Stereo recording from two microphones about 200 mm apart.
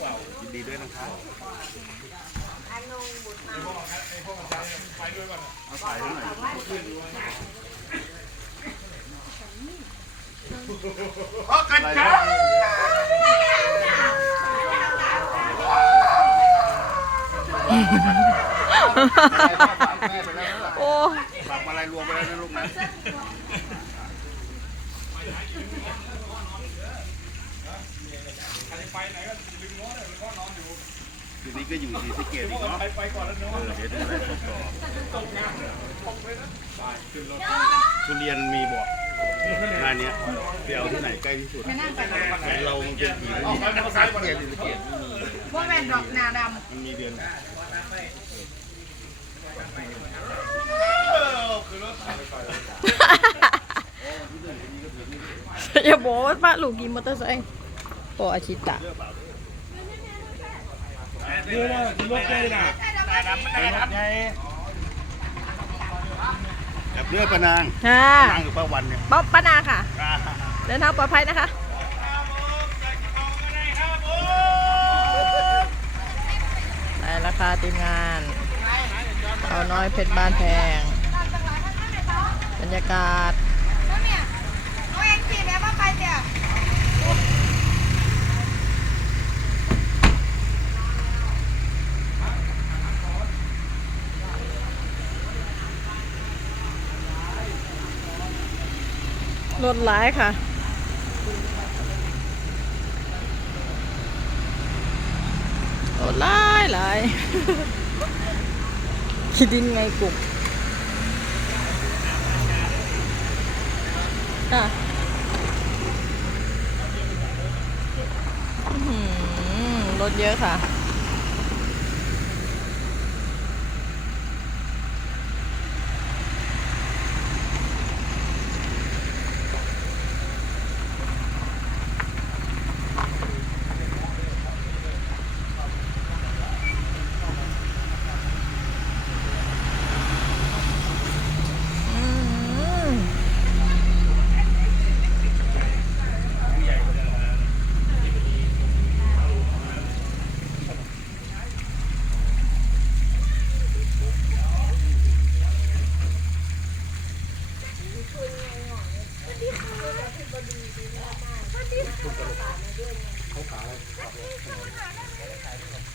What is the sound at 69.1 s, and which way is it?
Speech, 5° left (ahead or behind).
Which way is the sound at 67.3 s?
20° right (ahead or behind).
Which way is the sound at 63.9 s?
25° left (ahead or behind).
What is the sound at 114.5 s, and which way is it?
Speech, 20° right (ahead or behind).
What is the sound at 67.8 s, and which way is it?
Speech, 5° left (ahead or behind).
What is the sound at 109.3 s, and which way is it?
Speech, 15° right (ahead or behind).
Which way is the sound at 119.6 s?
5° right (ahead or behind).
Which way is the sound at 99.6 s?
5° right (ahead or behind).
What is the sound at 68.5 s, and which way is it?
Speech, 10° right (ahead or behind).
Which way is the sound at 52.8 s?
Centre (ahead or behind).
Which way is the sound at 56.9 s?
15° left (ahead or behind).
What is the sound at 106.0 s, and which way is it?
Speech, centre (ahead or behind).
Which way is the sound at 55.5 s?
Centre (ahead or behind).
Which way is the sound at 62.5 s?
40° left (ahead or behind).